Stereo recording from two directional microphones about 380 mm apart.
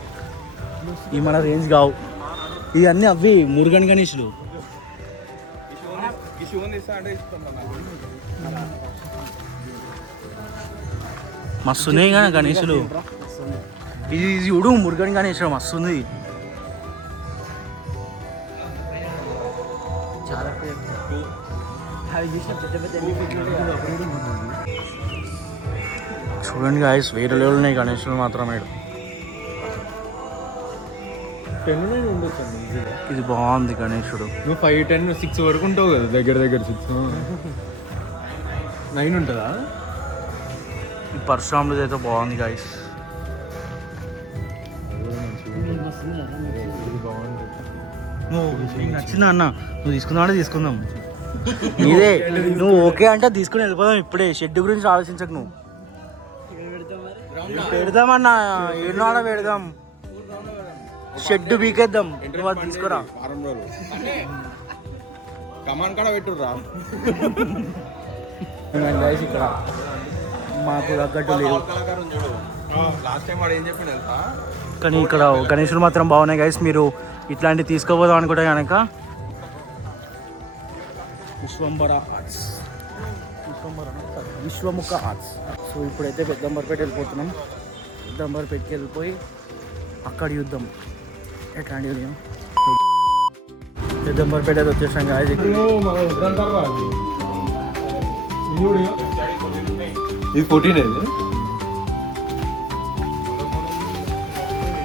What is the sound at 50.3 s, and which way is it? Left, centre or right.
Speech, centre.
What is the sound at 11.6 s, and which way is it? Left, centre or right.
Speech, centre.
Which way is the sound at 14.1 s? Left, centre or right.
Centre.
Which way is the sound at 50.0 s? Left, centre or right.
Centre.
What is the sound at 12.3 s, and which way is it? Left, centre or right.
Speech, right.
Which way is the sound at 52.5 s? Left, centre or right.
Centre.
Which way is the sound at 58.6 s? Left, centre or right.
Centre.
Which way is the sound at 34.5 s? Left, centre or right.
Centre.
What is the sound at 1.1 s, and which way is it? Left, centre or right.
Speech, centre.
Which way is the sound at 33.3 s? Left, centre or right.
Centre.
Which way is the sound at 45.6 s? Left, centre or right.
Right.